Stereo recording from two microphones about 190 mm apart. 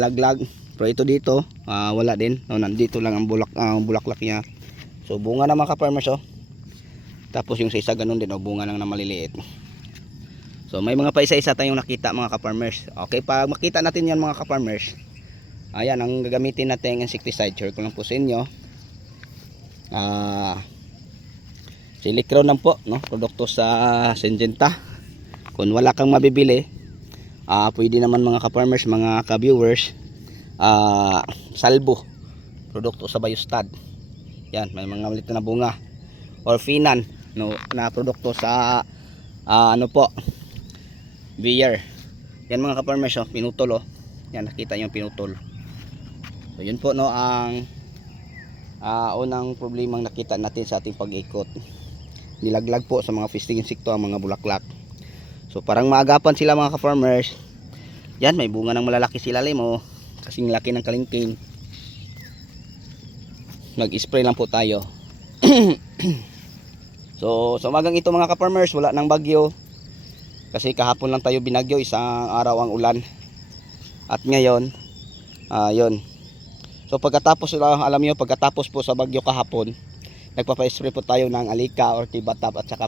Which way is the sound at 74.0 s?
10° right (ahead or behind).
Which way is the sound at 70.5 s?
10° right (ahead or behind).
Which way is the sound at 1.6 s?
5° right (ahead or behind).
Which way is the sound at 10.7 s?
Centre (ahead or behind).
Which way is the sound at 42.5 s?
15° right (ahead or behind).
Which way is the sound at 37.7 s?
20° right (ahead or behind).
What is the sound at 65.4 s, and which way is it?
Throat clearing, 25° right (ahead or behind).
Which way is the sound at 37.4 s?
5° left (ahead or behind).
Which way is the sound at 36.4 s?
15° right (ahead or behind).